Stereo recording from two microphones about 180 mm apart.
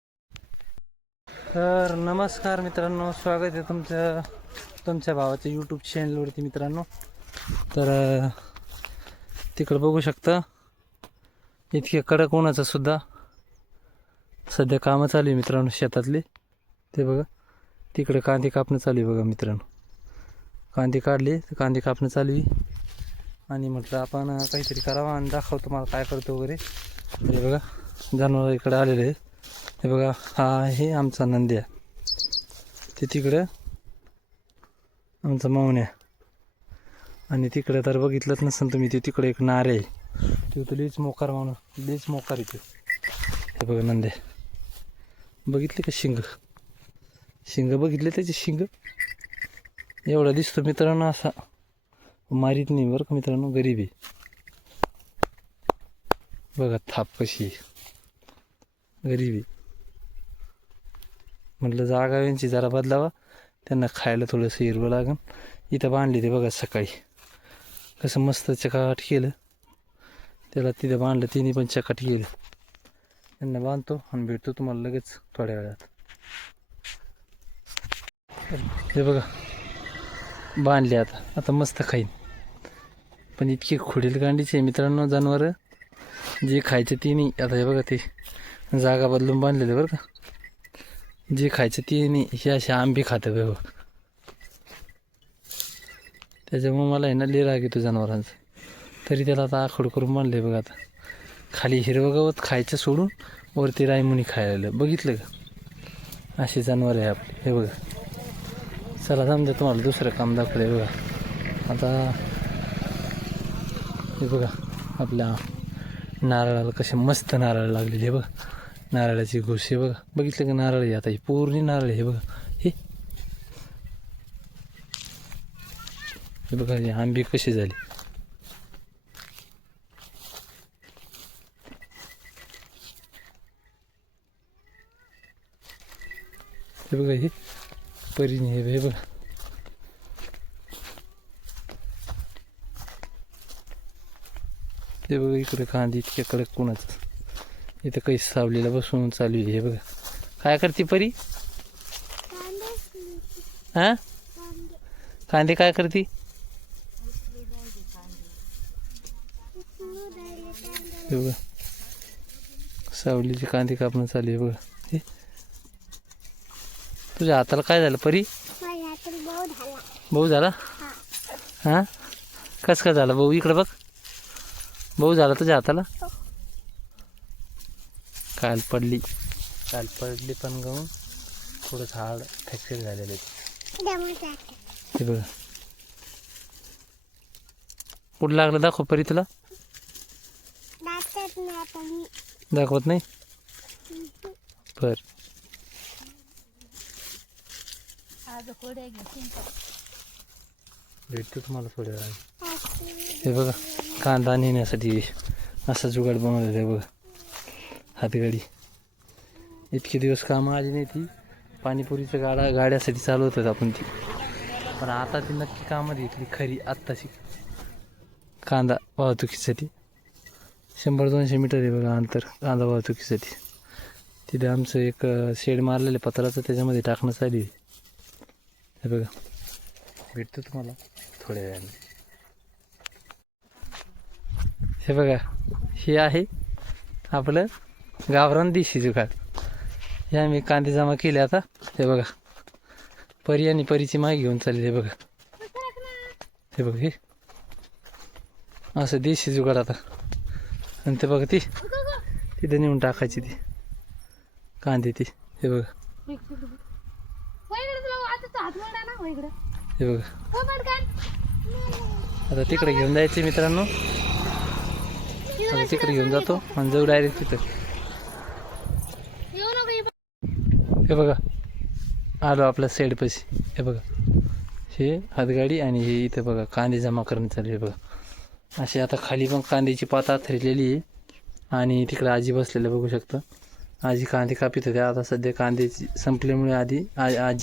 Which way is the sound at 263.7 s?
35° right (ahead or behind).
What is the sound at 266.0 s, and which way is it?
Speech, centre (ahead or behind).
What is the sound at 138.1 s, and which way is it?
Speech, 15° right (ahead or behind).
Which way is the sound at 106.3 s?
10° right (ahead or behind).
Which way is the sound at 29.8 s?
Centre (ahead or behind).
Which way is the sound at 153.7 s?
Centre (ahead or behind).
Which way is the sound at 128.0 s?
20° right (ahead or behind).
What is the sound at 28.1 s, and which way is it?
Speech, 5° right (ahead or behind).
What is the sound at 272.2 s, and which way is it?
Speech, 5° right (ahead or behind).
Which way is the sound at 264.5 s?
25° left (ahead or behind).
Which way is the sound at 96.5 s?
Centre (ahead or behind).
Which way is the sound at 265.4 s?
70° right (ahead or behind).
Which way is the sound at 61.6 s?
5° left (ahead or behind).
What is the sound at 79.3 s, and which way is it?
Insect, 60° right (ahead or behind).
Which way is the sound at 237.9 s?
10° right (ahead or behind).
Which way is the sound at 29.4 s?
20° right (ahead or behind).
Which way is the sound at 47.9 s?
Centre (ahead or behind).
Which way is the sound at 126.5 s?
10° right (ahead or behind).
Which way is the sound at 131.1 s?
35° right (ahead or behind).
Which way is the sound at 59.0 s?
Centre (ahead or behind).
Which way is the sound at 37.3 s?
5° left (ahead or behind).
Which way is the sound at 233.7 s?
5° right (ahead or behind).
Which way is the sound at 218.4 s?
5° left (ahead or behind).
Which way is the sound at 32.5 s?
15° right (ahead or behind).